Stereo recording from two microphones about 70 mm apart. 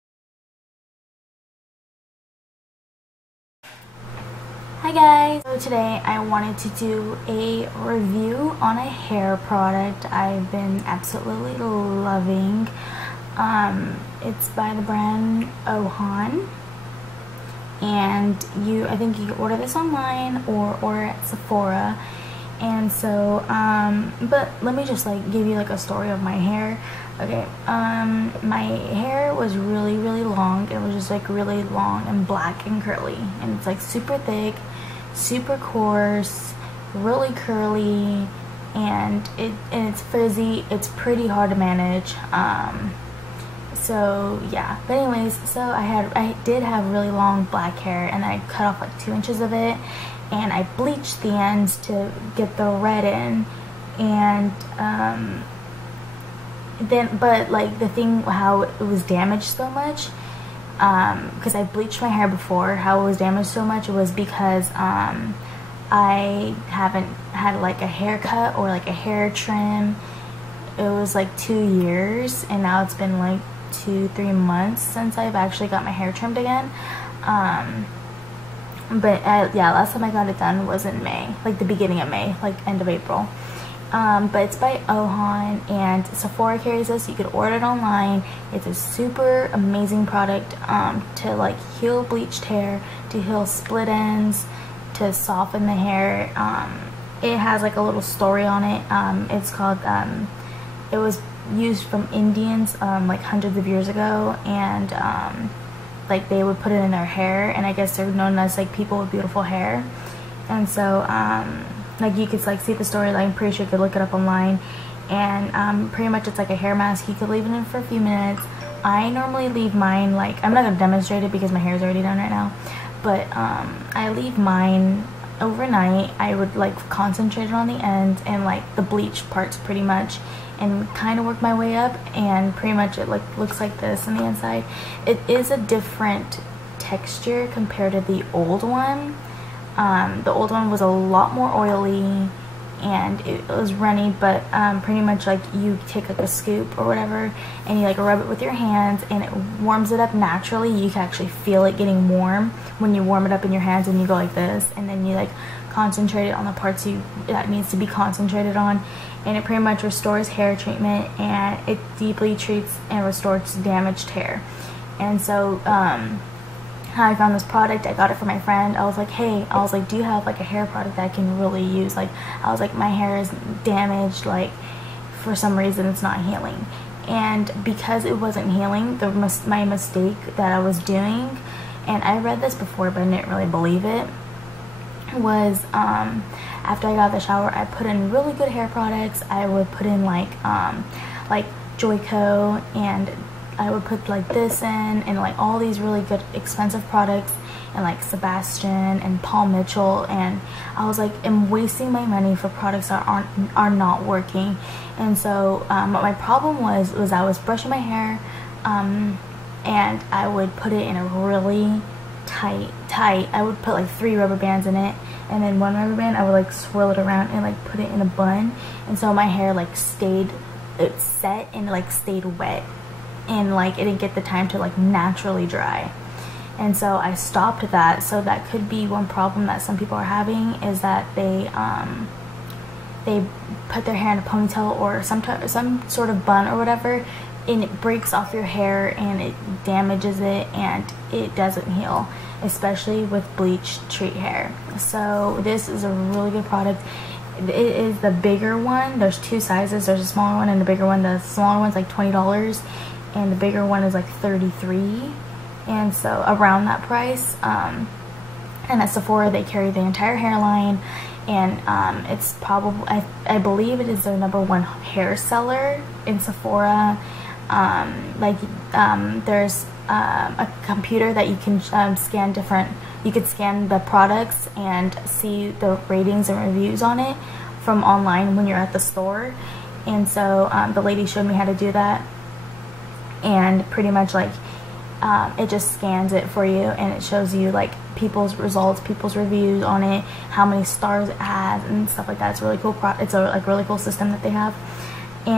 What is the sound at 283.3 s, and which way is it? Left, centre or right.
A woman's voice, centre.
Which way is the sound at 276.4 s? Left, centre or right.
Centre.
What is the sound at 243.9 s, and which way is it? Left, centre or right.
Speech, centre.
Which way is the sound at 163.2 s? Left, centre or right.
Centre.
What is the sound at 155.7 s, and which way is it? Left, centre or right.
A woman's voice, centre.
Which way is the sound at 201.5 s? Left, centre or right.
Centre.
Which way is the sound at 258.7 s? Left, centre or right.
Centre.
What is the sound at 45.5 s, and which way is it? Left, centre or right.
A woman's voice, centre.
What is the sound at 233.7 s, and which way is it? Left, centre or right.
A woman's voice, centre.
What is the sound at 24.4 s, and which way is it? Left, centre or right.
A woman's voice, centre.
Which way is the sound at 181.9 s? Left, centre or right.
Centre.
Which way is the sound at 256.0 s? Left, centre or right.
Centre.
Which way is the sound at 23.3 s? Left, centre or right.
Centre.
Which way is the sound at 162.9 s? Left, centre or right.
Centre.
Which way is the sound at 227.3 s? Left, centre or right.
Centre.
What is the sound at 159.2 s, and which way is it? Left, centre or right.
Speech, centre.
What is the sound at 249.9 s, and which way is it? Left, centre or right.
Speech, centre.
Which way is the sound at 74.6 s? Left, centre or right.
Centre.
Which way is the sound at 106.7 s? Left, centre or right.
Centre.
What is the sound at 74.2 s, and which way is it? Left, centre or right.
Speech, right.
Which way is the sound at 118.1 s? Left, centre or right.
Centre.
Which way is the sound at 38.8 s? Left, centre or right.
Centre.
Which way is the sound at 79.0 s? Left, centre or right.
Centre.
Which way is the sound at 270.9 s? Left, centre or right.
Centre.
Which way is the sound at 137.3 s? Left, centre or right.
Centre.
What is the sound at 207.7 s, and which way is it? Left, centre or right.
A woman's voice, centre.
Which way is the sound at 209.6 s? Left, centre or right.
Centre.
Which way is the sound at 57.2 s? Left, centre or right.
Centre.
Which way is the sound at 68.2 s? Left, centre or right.
Centre.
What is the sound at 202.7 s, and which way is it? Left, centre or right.
A woman's voice, centre.